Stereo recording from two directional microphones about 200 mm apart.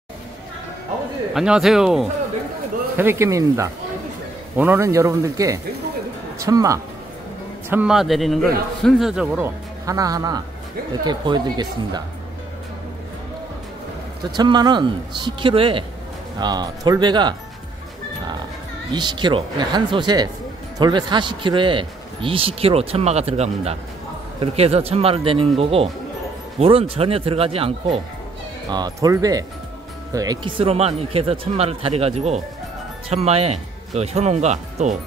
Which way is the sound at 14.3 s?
20° right (ahead or behind).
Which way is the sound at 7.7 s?
5° right (ahead or behind).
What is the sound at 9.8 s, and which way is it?
Speech, 20° right (ahead or behind).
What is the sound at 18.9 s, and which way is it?
A man's voice, 20° right (ahead or behind).